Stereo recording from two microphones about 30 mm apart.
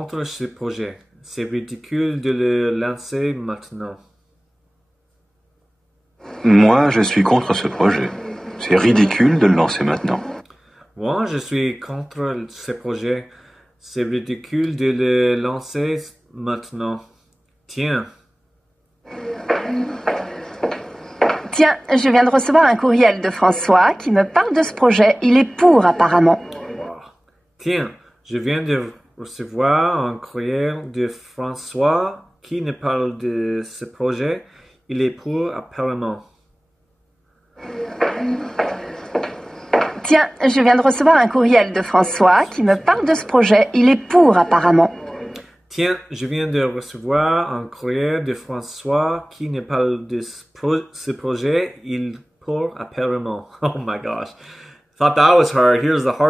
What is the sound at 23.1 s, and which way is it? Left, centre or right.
Speech, left.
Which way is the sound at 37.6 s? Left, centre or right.
Centre.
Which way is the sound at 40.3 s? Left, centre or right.
Centre.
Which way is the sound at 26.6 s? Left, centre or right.
Centre.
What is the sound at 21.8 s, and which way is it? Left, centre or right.
A woman's voice, centre.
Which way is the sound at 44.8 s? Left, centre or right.
Centre.